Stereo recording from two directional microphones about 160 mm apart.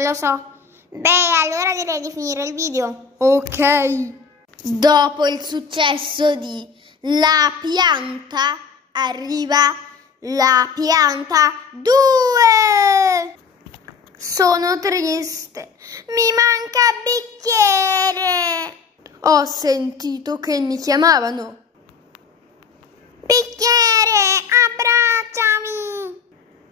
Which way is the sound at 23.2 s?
20° right (ahead or behind).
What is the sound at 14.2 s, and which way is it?
Speech, 20° right (ahead or behind).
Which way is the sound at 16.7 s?
20° right (ahead or behind).